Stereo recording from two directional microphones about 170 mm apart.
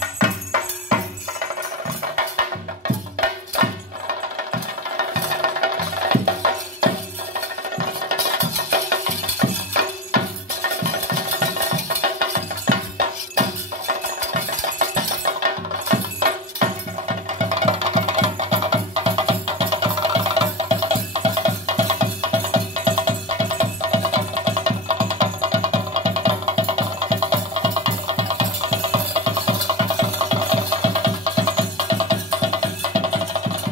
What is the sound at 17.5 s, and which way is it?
Music, 40° right (ahead or behind).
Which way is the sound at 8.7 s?
45° right (ahead or behind).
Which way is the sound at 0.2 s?
50° right (ahead or behind).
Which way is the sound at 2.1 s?
55° right (ahead or behind).